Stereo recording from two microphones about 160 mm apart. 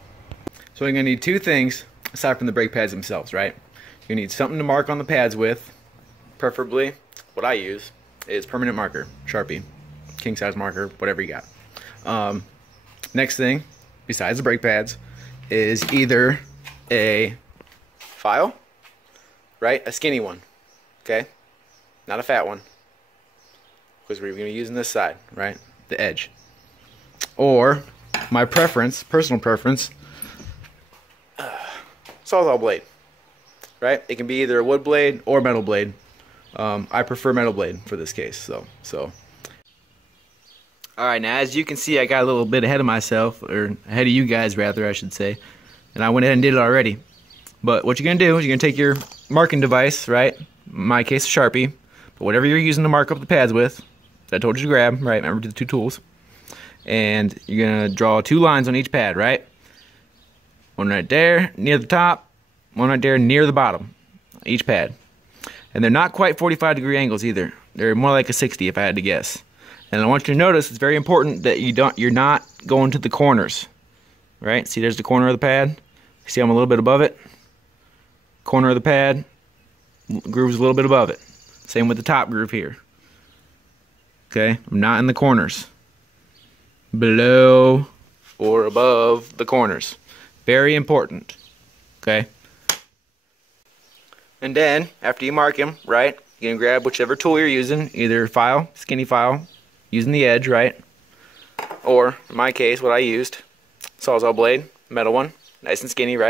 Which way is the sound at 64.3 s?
5° right (ahead or behind).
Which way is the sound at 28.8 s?
20° left (ahead or behind).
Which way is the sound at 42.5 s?
Centre (ahead or behind).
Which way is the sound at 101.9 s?
5° left (ahead or behind).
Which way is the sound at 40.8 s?
Centre (ahead or behind).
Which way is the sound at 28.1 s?
30° left (ahead or behind).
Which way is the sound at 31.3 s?
Centre (ahead or behind).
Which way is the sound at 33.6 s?
Centre (ahead or behind).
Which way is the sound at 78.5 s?
5° right (ahead or behind).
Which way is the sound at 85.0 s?
5° right (ahead or behind).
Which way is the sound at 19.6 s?
Centre (ahead or behind).